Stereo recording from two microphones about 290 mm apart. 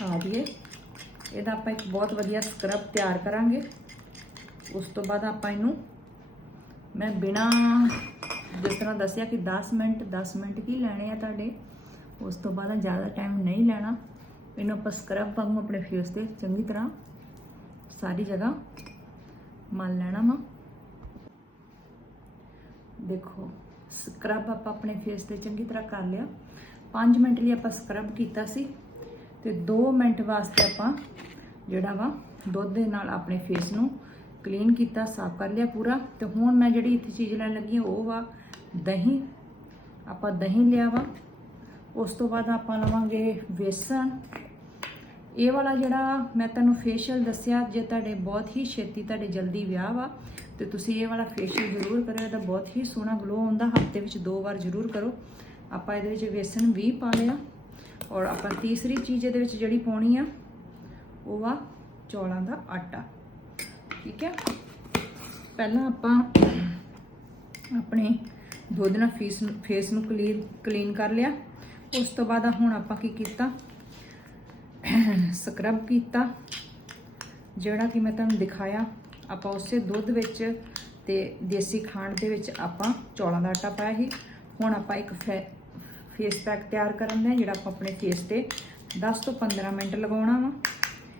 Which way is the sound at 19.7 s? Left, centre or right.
Centre.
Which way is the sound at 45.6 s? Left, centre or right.
Centre.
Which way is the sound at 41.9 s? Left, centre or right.
Centre.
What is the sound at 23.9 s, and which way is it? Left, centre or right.
A woman's voice, centre.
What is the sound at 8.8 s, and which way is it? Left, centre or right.
A woman's voice, centre.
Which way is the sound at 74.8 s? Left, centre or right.
Centre.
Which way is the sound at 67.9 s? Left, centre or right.
Centre.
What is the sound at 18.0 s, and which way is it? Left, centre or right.
Speech, centre.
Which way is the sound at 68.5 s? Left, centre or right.
Centre.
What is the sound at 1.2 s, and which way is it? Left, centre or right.
A woman's voice, centre.